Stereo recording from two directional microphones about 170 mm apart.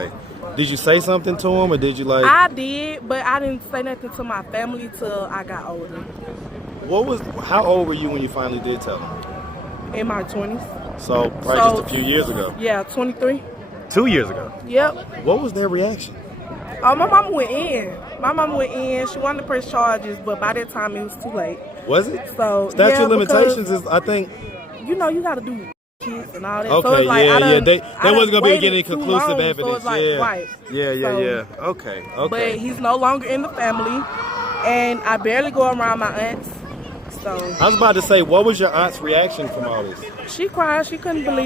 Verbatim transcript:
Did you say something to him, or did you like? I did, but I didn't say nothing to my family till I got older. What was? How old were you when you finally did tell him? In my twenties. So probably so, just a few years ago. Yeah, twenty-three. Two years ago. Yep. What was their reaction? Oh, my mama went in. My mama went in. She wanted to press charges, but by that time it was too late. Was it? So statute yeah, of limitations is, I think. You know, you got to do kids and all that. Okay, so it's like, yeah, done, yeah. They, they wasn't gonna be getting any conclusive long, evidence. So like, yeah. Right. yeah, yeah, so, yeah. Okay, okay. But he's no longer in the family, and I barely go around my aunts. So I was about to say, what was your aunt's reaction from all this? She cried. She couldn't believe.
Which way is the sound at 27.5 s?
35° left (ahead or behind).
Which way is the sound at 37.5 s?
30° right (ahead or behind).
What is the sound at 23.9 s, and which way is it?
Speech, 40° left (ahead or behind).